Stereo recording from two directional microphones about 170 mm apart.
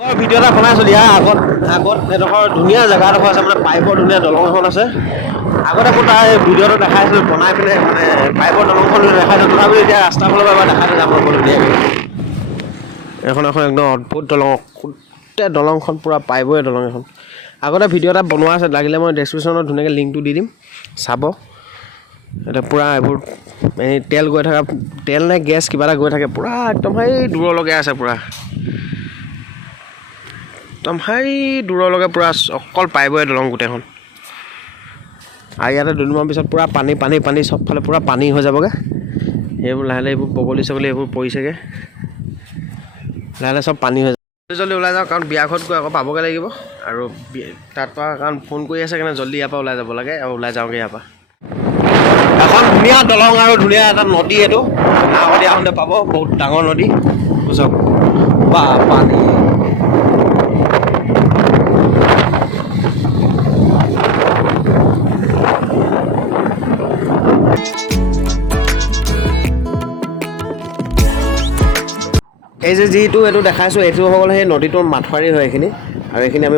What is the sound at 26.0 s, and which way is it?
Speech, 20° left (ahead or behind).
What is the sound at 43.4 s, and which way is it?
Speech, 45° left (ahead or behind).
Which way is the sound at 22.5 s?
45° left (ahead or behind).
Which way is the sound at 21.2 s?
20° left (ahead or behind).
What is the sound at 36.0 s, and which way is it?
A man's voice, 35° left (ahead or behind).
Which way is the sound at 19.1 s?
20° left (ahead or behind).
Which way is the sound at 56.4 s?
45° left (ahead or behind).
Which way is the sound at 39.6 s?
5° left (ahead or behind).